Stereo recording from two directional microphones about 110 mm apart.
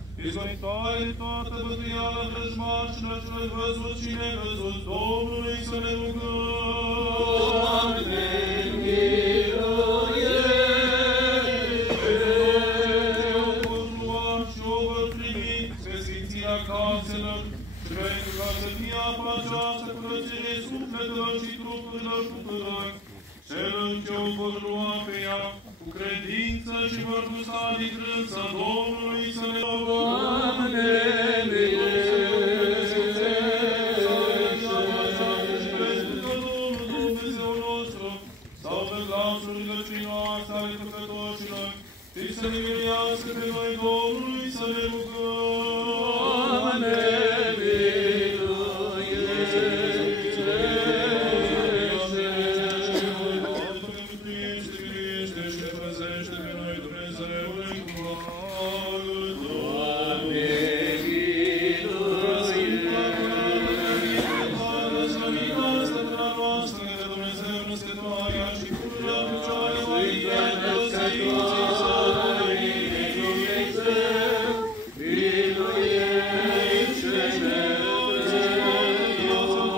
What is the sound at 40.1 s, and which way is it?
Mantra, 40° right (ahead or behind).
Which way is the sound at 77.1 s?
35° right (ahead or behind).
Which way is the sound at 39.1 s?
45° right (ahead or behind).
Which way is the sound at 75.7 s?
35° right (ahead or behind).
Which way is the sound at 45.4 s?
40° right (ahead or behind).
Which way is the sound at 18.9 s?
35° right (ahead or behind).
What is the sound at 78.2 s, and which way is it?
Choir, 35° right (ahead or behind).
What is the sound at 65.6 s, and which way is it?
Chant, 40° right (ahead or behind).